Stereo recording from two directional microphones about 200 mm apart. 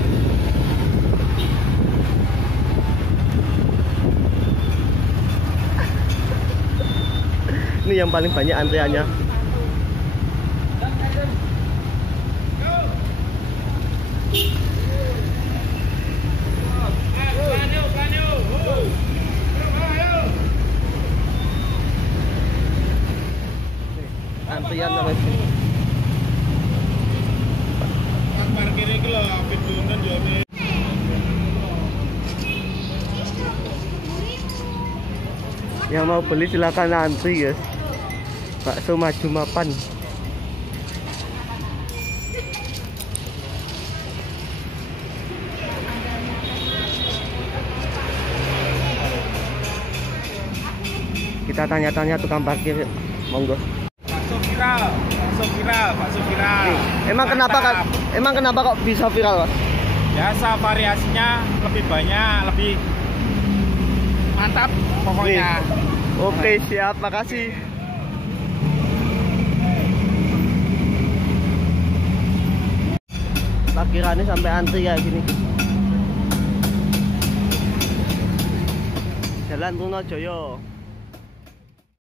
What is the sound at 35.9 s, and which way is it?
Speech, 10° left (ahead or behind).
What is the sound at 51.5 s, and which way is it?
Speech, centre (ahead or behind).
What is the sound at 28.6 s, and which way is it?
Vehicle, 35° left (ahead or behind).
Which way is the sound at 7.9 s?
5° right (ahead or behind).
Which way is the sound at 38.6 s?
5° left (ahead or behind).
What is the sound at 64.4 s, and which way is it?
Speech, 20° left (ahead or behind).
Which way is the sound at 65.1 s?
10° left (ahead or behind).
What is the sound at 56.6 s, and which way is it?
Speech, 10° left (ahead or behind).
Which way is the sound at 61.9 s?
5° left (ahead or behind).